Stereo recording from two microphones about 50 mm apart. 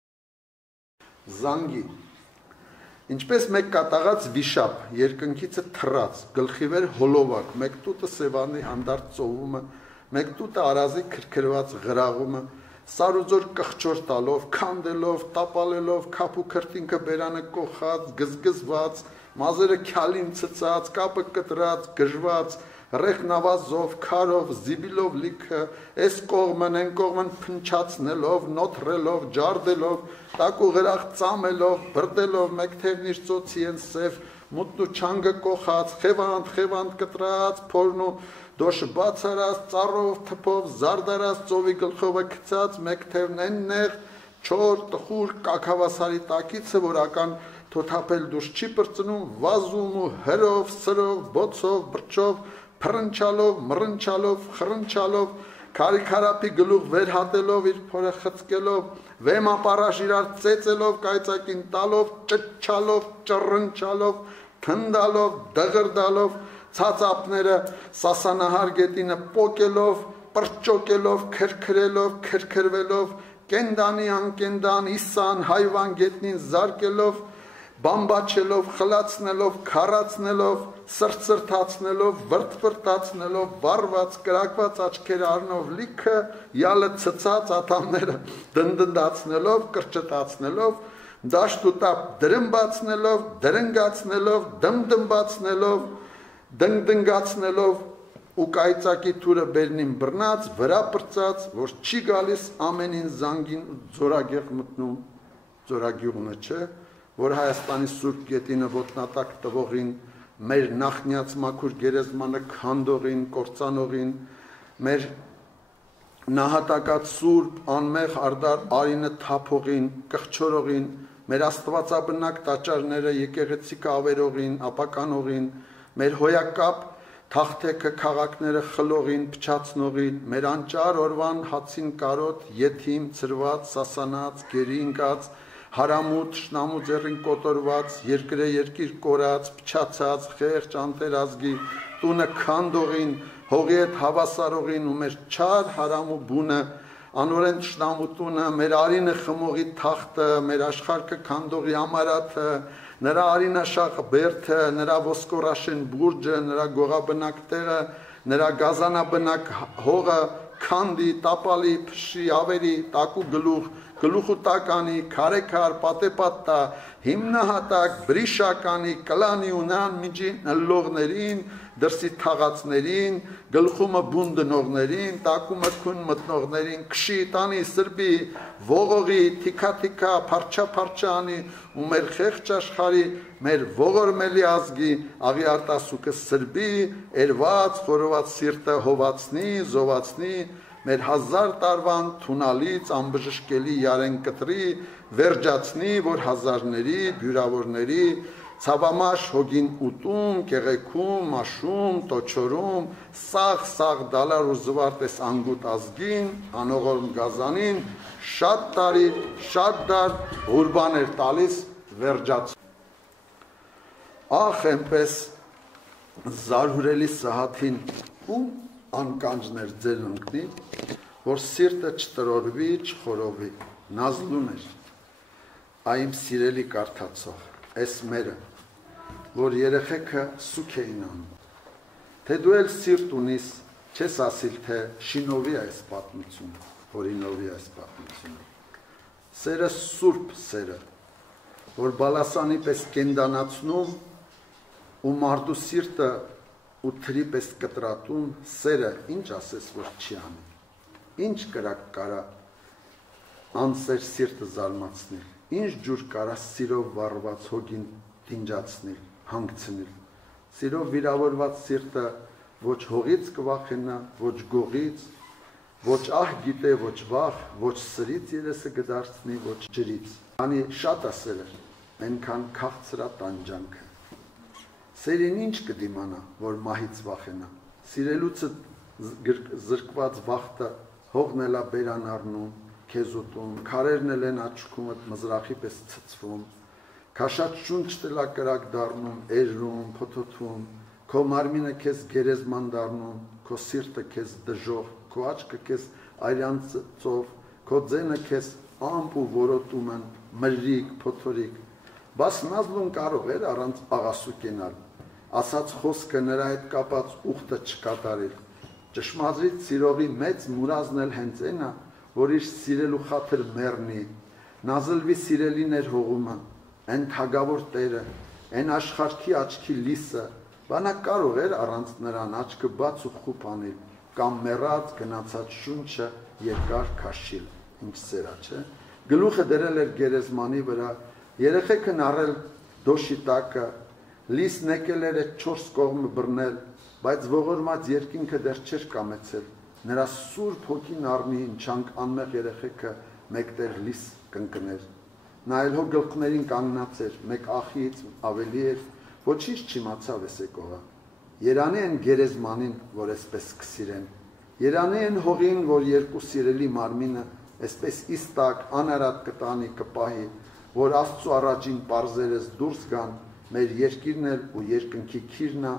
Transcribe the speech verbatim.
Զանգի։ Ինչպես մեկ կատաղած վիշապ, երկնքիցը թռած, գլխի վեր հոլովակ, մեկ տուտը Սևանի հանդարտ ծովումը, մեկ տուտը արազի քրքրված գրաղումը, սարուձոր կղճոր տալով, քանդելով, տապալելով, քափու քրտինքը բերանը կոխած, գզգզված, մազերը քյալին ցծած, կապը կտրած, գժված, ռեխնավազով, քարով, զիբիլով լիքը, այս կողմն, այն կողմն փնչացնելով, նոթրելով, ջարդելով, տակու գրախ ծամելով, բրդելով, մեկ թևն իր ծոցի են սև, մուտն ու չանգը կոխած, խևանդ, խևանդ կտրած, փորն ու դոշը բաց արած, ծառով, թփով, զարդարած, ծովի գլխովը գցած, մեկ թևն են նեղ, չոր, տխուր, կաքավասարի տակիցը, որական թոթափել դուրս չի պրծնում, վազում ու հրով, սրով, բոցով, բրճով, փռնչալով, մռնչալով, խռնչալով, քարիքարապի գլուխ վեր հատելով, իր փորը խցկելով, վեմ ապարաշ իրար ծեծելով, կայծակին տալով, ճչալով, ճռնչալով, թնդալով, դղրդալով, ցածապները սասանահար գետինը պոկելով, պրճոկելով, քրքրելով, քրքրվելով, կենդանի անկենդան, իսան, հայվան գետնին զարկելով, բամբաչելով, խլացնելով, քարացնելով, սրծրթացնելով, վրդվրտացնելով, վառված, կրակված աչքերը առնով լիքը, յալը ցծած ատամները դնդնդացնելով, կրճտացնելով, դաշտ ու տապ դրմբացնելով, դրնգացնելով, դմդմբացնելով, դնգդնգացնելով, ու կայծակի թուրը բերնին բռնած, վրա պրծած, որ չի գալիս ամենին զանգին ձորագեղ մտնում, ձորագյուղնը չէ, որ Հայաստանի Սուրբ գետինը ոտնատակ տվողին, մեր նախնյաց մաքուր գերեզմանը քանդողին, կործանողին, մեր նահատակած սուրբ, անմեղ արդար արինը թափողին, կղճորողին, մեր աստվածաբնակ տաճարները եկեղեցիկը ավերողին, ապականողին, մեր հոյակապ թաղթեքը քաղաքները խլողին, փչացնողին, մեր անճար օրվան հացին կարոտ, եթիմ, ծրված, սասանած, գերի ընկած, հարամուտ, շնամու ձեռին կոտորված, երկրե երկիր կորած, փչացած, խեղճ անտերազգի, տունը քանդողին, հողի հետ հավասարողին ու մեր չար հարամու բունը, անորեն շնամու տունը, մեր արինը խմողի թախտը, մեր աշխարհքը քանդողի ամարաթը, նրա արինաշախ բերդը, նրա ոսկորաշեն բուրջը, նրա գողաբնակ տեղը, նրա գազանաբնակ հողը, քանդի, տապալի, փշի, ավերի, տակու գլուխ, գլուխու տականի, քարեքար, պատեպատտա, հիմնահատակ, բրիշականի, կլանի ու նրան միջին լողներին, դրսի թաղացներին, գլխումը բուն դնողներին, տակումը քուն մտնողներին, քշի, տանի, սրբի, ողողի, թիքա-թիքա, փարչա-փարչանի ու մեր խեղճ աշխարհի, մեր ողորմելի ազգի, աղի արտասուքը սրբի, երված, խորոված սիրտը հովացնի, զովացնի, Մեր հազար տարվան թունալից անբժշկելի յարեն կտրի, վերջացնի, որ հազարների, բյուրավորների, ցավամաշ հոգին ուտում, կեղեքում, մաշում, տոչորում, սաղ-սաղ դալար ու զվարտ ես անգուտ ազգին, անողորմ գազանին, շատ տարի, շատ դար ղուրբան էր տալիս վերջացում։ Ախ, էնպես զարհուրելի Սահաթին ում անկանջներ ձեր ընկնի, որ սիրտը չտրորվի, չխորովի, նազլուն էր, այմ սիրելի կարդացող, այս մերը, որ երեխեքը սուք էին անում, թե դու էլ սիրտ ունիս, չես ասիլ, թե շինովի այս պատմությունը, հորինովի այս պատմությունը, սերը սուրբ սերը, որ բալասանի պես կենդանացնում ու մարդու սիրտը ու թրի պես կտրատում, սերը ինչ ասես, որ չի անի, ինչ կրակ կարա անսեր սիրտը զարմացնել, ինչ ջուր կարա սիրով վառված հոգին դինջացնել, հանգցնել, սիրով վիրավորված սիրտը ոչ հողից կվախենա, ոչ գողից, ոչ ահ գիտե, ոչ վախ, ոչ սրից երեսը կդարձնի, ոչ ջրից, անի շատ ասեր էր, ենքան քաղցրա տանջանքը, սերին ինչ կդիմանա, որ մահից վախենա, սիրելուցը զրկված վախտը հողն էլա բերան առնում, քեզ ուտում, քարերն էլ են աչքումդ մզրախի պես ցցվում, քաշած շունչ տելա կրակ դառնում, էրում, փոթոթում, քո մարմինը քեզ գերեզման դառնում, քո սիրտը քեզ դժող, քո աչքը քեզ այրան ծով, քո ձենը քեզ ամպ ու որոտում են, մրրիկ, փոթորիկ, բաս նազլուն կարող էր առանց աղասու կենալ, ասած խոսքը նրա հետ կապած ուխտը չկատարել, ճշմարիտ սիրողի մեծ մուրազն էլ հենց այնա, որ իր սիրելու խաթր մեռնի, նազլվի սիրելին էր հողումը, այն թագավոր տերը, այն աշխարհքի աչքի լիսը, բանա կարող էր առանց նրան աչքը բաց ու խուփ անել, կամ մեռած գնացած շունչը երկար քաշիլ, ինչ սերա, չէ, գլուխը դրել էր գերեզմանի վրա, երեխեքն առել դոշի տակը, լիսն եկել էր այդ չորս կողմը բռնել, բայց ողորմած երկինքը դեռ չէր կամեցել, նրա սուրբ հոգին առնիին չանք անմեղ երեխեքը մեկտեղ լիս կնկներ, նա էլ հո գլխներին կանգնած էր, մեկ ախից ավելի էր, ոչինչ չիմացավ էս եկողը, երանի են գերեզմանին, որ այսպես կսիրեն, երանի են հողին, որ երկու սիրելի մարմինը այսպես իստակ, անարատ կտանի, կպահի, որ Աստծու առաջին պարզերս դուրս գան, մեր երկիրն էլ ու երկնքի քիրնա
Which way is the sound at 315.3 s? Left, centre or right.
Centre.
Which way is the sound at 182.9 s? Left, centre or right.
Centre.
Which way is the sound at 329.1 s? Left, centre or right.
Centre.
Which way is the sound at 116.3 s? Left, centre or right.
Centre.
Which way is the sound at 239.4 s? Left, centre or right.
Left.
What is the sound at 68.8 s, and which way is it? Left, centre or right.
A man's voice, centre.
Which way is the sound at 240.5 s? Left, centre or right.
Centre.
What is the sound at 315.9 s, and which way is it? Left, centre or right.
A man's voice, centre.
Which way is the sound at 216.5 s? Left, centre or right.
Centre.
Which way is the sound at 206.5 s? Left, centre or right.
Centre.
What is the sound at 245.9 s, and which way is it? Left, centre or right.
Speech, left.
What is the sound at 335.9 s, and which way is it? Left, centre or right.
Speech, centre.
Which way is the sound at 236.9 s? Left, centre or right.
Left.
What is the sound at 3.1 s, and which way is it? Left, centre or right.
Speech, centre.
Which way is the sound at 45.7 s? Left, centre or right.
Centre.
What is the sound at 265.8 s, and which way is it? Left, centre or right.
Speech, centre.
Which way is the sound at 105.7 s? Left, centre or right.
Centre.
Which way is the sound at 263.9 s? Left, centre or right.
Centre.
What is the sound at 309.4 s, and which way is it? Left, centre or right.
A man's voice, centre.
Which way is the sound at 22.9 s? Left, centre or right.
Centre.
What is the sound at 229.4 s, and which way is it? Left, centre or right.
Speech, centre.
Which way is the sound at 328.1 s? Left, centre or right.
Centre.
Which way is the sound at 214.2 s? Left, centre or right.
Centre.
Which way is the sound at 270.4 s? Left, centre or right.
Centre.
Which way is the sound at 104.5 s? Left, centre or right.
Centre.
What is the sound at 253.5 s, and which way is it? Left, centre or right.
Speech, centre.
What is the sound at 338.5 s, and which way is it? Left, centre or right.
Speech, centre.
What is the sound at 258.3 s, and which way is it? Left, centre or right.
Speech, centre.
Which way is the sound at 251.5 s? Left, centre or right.
Centre.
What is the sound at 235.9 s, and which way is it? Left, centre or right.
Speech, centre.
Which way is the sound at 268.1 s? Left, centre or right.
Centre.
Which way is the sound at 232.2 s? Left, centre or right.
Left.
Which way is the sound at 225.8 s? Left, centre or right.
Centre.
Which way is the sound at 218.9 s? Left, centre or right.
Left.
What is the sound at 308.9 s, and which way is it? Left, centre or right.
Speech, left.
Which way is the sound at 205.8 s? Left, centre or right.
Centre.